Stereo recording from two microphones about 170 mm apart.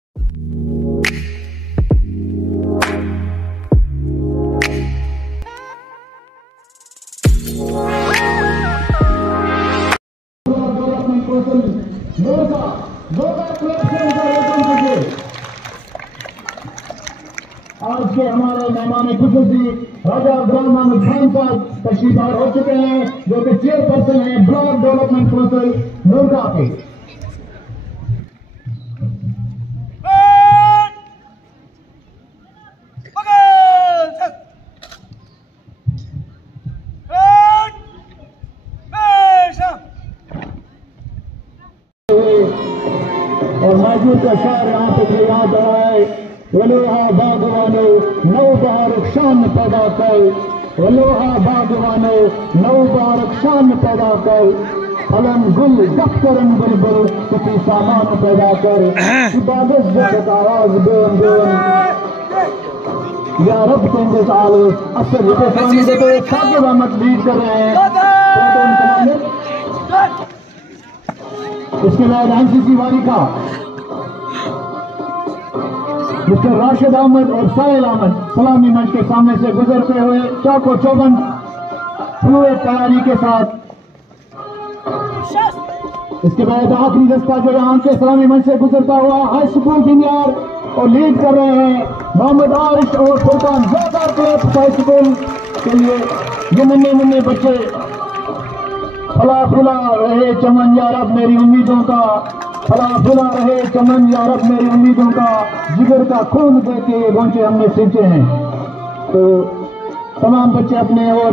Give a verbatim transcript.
आज के हमारे मेहमान खुसूसी राजा अब्दुल मोहम्मद खान साहब तशरीफ हो चुके हैं, जो कि चेयरपर्सन है ब्लॉक डेवलपमेंट काउंसिल नूरका के। और मौजूद का शहर यहाँ पे याद रहा है, वलोहा बागवानो नौ बारक शान पैदा कर, वलोहा बागवानो नौ बारक शान पैदा कर, अलम गुल दफ्तरन बुलबुल किसी सामान पैदा कर, इबादत जगत आवाज बेन बेन या रब के साल असर ये पानी देते साकिब अहमद लीड कर रहे हैं। इसके बाद एनसीसी वारी का मिस्टर राशिद अहमद और साहिल अहमद सलामी मंच के सामने से गुजरते हुए चौको चौबंद पूरे तैयारी के साथ। इसके बाद आखिरी दस्ता जो यहाँ के सलामी मंच से गुजरता हुआ हाई स्कूल सीनियर और लीड कर रहे हैं मोहम्मद आरिश और फुरकान जोरदार क्लब हाई स्कूल के लिए। ये मुन्ने मुन्ने बच्चे फला फुला रहे चमन या रब मेरी उम्मीदों का, फला फुला रहे चमन या रब मेरी उम्मीदों का, जिगर का खून दे के पहुंचे हमने सींचे हैं। तो तमाम बच्चे अपने और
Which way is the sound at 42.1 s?
30° right (ahead or behind).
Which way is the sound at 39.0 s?
20° left (ahead or behind).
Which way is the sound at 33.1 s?
25° left (ahead or behind).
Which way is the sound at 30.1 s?
30° left (ahead or behind).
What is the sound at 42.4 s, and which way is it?
Music, 50° right (ahead or behind).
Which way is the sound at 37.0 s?
20° left (ahead or behind).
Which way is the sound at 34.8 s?
35° left (ahead or behind).